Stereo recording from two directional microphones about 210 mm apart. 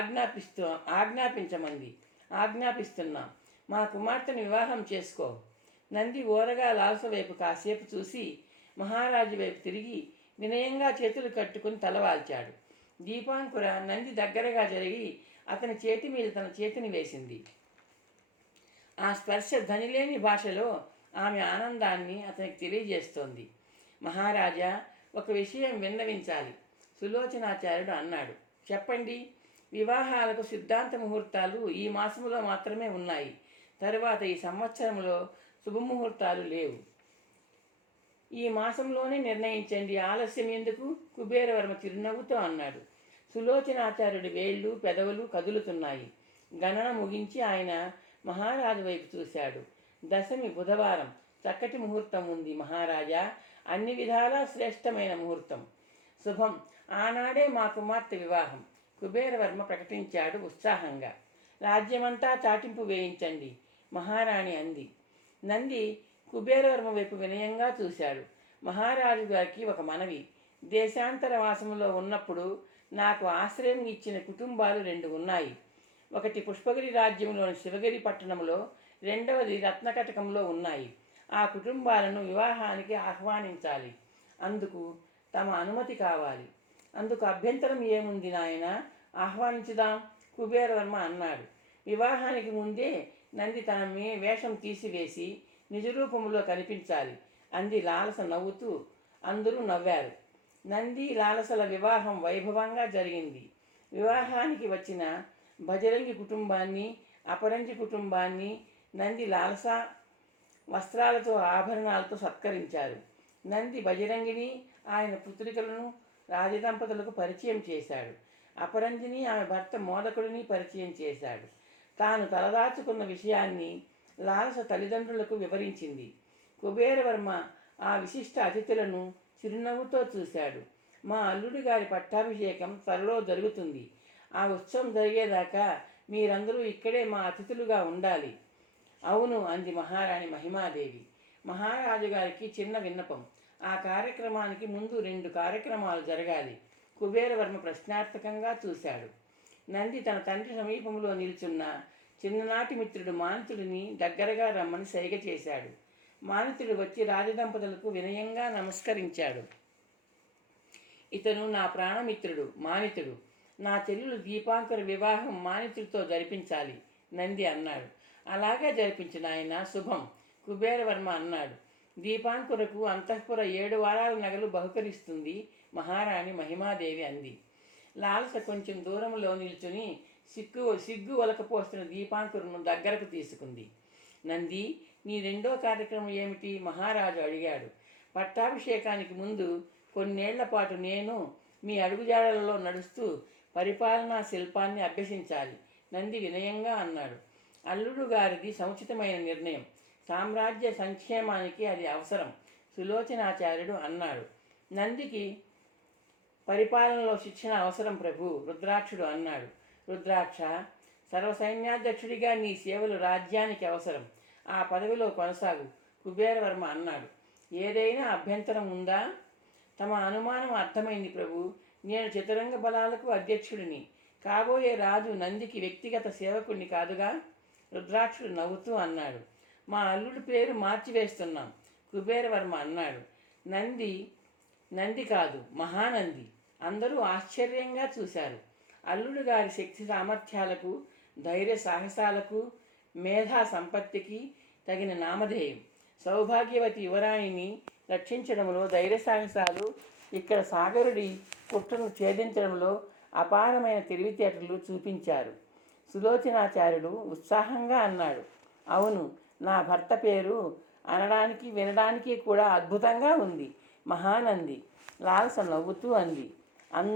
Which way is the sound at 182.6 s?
40° left (ahead or behind).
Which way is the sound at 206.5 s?
40° left (ahead or behind).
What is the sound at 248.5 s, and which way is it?
A woman's voice, 25° left (ahead or behind).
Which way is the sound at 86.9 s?
40° left (ahead or behind).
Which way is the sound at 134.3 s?
40° left (ahead or behind).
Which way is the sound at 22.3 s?
45° left (ahead or behind).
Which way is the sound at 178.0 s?
40° left (ahead or behind).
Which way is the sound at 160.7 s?
45° left (ahead or behind).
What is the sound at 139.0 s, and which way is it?
Speech, 40° left (ahead or behind).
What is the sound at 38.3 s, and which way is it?
Speech, 35° left (ahead or behind).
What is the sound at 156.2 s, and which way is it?
Speech, 45° left (ahead or behind).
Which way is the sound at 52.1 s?
40° left (ahead or behind).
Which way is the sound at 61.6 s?
40° left (ahead or behind).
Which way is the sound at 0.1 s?
40° left (ahead or behind).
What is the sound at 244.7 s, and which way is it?
A woman's voice, 40° left (ahead or behind).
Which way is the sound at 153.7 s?
40° left (ahead or behind).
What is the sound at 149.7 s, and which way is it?
Speech, 40° left (ahead or behind).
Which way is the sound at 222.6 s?
40° left (ahead or behind).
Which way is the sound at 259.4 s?
15° left (ahead or behind).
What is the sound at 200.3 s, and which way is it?
Speech, 40° left (ahead or behind).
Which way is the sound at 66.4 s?
40° left (ahead or behind).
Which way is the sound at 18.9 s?
45° left (ahead or behind).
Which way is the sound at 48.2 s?
35° left (ahead or behind).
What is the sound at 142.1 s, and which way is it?
Speech, 45° left (ahead or behind).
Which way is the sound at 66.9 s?
40° left (ahead or behind).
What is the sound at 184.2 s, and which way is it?
Speech, 40° left (ahead or behind).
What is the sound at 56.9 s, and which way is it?
Speech, 45° left (ahead or behind).